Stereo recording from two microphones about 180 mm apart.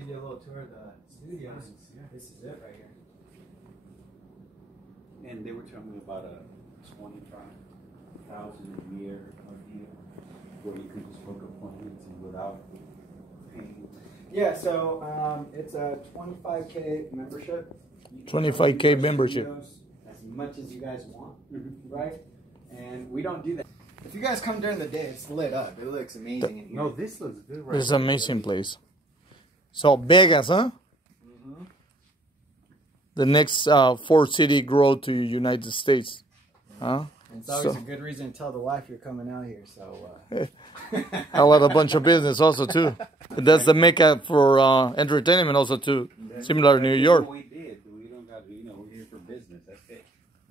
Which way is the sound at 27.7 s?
25° left (ahead or behind).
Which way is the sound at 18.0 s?
30° left (ahead or behind).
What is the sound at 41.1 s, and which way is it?
Speech, 25° left (ahead or behind).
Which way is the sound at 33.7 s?
25° left (ahead or behind).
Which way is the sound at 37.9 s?
5° right (ahead or behind).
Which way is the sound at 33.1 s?
25° left (ahead or behind).